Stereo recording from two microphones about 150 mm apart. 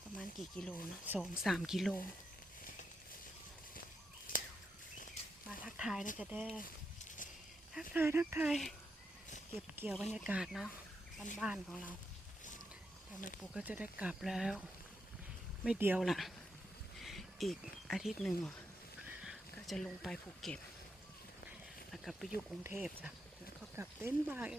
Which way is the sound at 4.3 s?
65° left (ahead or behind).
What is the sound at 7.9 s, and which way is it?
Speech, 15° right (ahead or behind).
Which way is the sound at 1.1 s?
10° right (ahead or behind).